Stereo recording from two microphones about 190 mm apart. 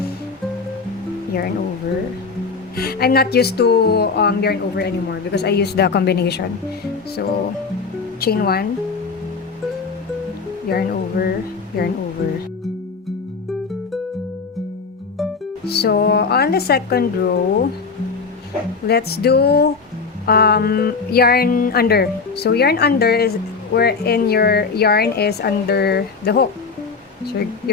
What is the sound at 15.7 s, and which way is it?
Speech, 60° left (ahead or behind).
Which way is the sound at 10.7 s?
55° left (ahead or behind).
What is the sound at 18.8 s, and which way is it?
Speech, 55° left (ahead or behind).